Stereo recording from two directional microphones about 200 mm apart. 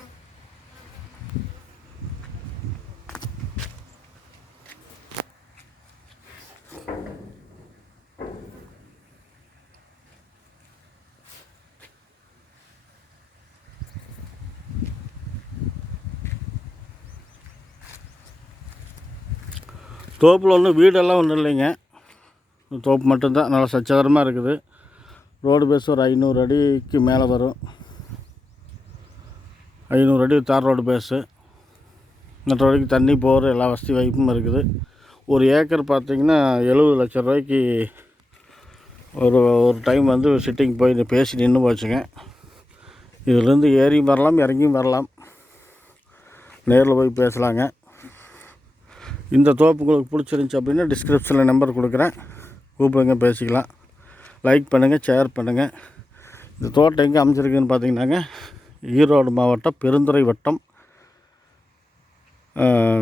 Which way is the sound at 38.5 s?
5° left (ahead or behind).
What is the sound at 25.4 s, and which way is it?
Speech, 20° left (ahead or behind).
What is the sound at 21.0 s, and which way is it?
Speech, centre (ahead or behind).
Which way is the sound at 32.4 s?
Centre (ahead or behind).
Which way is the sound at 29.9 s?
10° right (ahead or behind).